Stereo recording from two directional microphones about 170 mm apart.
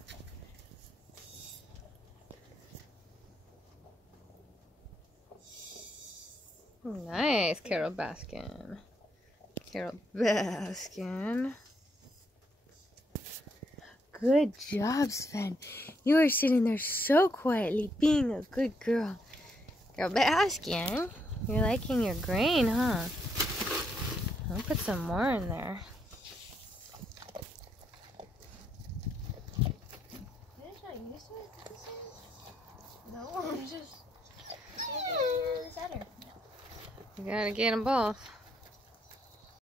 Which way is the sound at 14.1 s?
5° right (ahead or behind).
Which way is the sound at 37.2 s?
5° right (ahead or behind).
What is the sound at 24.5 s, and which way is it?
Speech, 5° right (ahead or behind).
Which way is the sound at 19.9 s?
5° left (ahead or behind).